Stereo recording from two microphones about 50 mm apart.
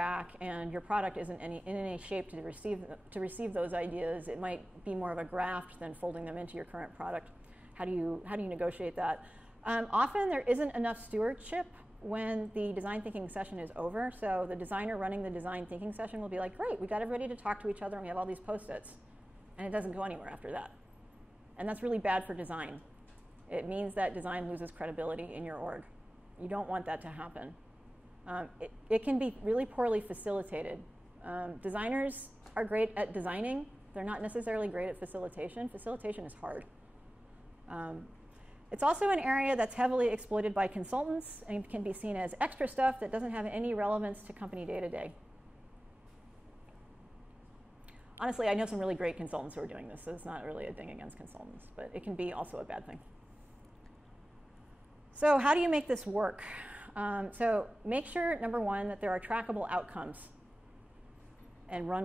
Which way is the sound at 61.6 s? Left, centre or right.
Right.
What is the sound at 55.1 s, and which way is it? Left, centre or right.
A woman's voice, right.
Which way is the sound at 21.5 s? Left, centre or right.
Right.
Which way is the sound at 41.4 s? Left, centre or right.
Right.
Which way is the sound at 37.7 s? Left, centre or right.
Right.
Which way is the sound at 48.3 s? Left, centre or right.
Centre.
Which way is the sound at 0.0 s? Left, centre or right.
Right.